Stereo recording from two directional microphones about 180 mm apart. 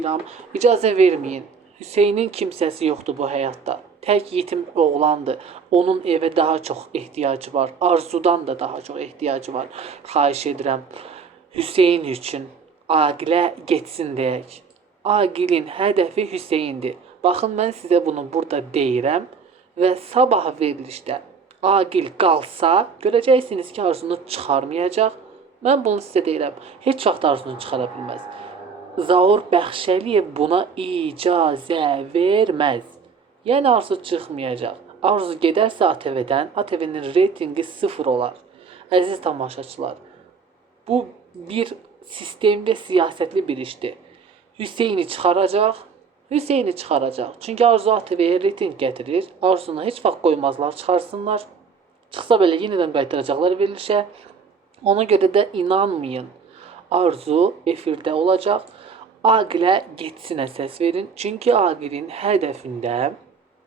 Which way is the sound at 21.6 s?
30° right (ahead or behind).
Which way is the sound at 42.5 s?
25° right (ahead or behind).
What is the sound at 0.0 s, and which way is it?
Speech, 35° right (ahead or behind).